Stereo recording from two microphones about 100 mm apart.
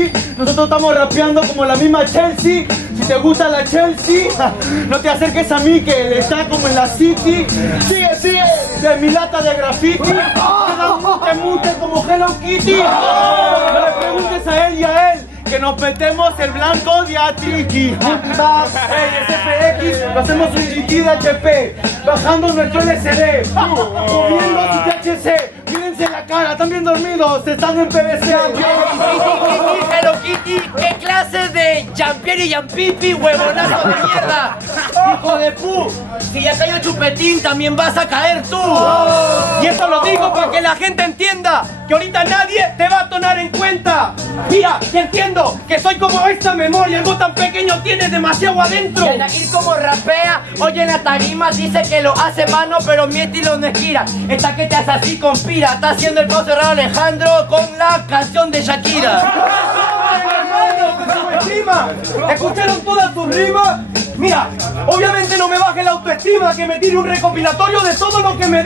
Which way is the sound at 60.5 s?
25° right (ahead or behind).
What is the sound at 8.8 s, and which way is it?
Speech, 20° left (ahead or behind).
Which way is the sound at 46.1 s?
20° right (ahead or behind).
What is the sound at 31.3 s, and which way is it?
Speech, 5° left (ahead or behind).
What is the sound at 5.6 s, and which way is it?
Speech, 20° left (ahead or behind).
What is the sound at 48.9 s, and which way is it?
Speech, 25° right (ahead or behind).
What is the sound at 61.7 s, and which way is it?
Speech, 20° right (ahead or behind).